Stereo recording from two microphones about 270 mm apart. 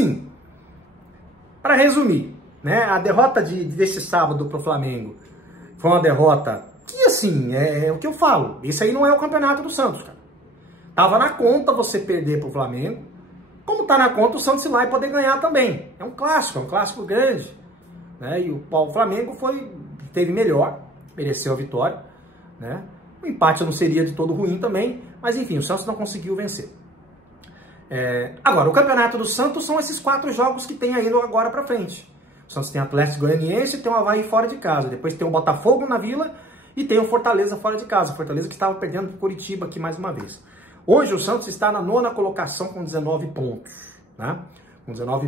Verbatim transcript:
Sim, para resumir, né, a derrota de, desse sábado pro Flamengo foi uma derrota que, assim, é, é o que eu falo, esse aí não é o campeonato do Santos, cara. Tava na conta você perder pro Flamengo, como tá na conta o Santos ir lá e poder ganhar também. É um clássico, é um clássico grande, né, e o, o Flamengo foi, teve melhor, mereceu a vitória, né, o empate não seria de todo ruim também, mas enfim, o Santos não conseguiu vencer. É, agora, o campeonato do Santos são esses quatro jogos que tem ainda agora pra frente. O Santos tem Atlético Goianiense, tem o Avaí fora de casa, depois tem o Botafogo na Vila e tem o Fortaleza fora de casa. O Fortaleza que estava perdendo para o Curitiba aqui mais uma vez. Hoje o Santos está na nona colocação com dezenove pontos, né? Com dezenove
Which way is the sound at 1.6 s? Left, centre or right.
Centre.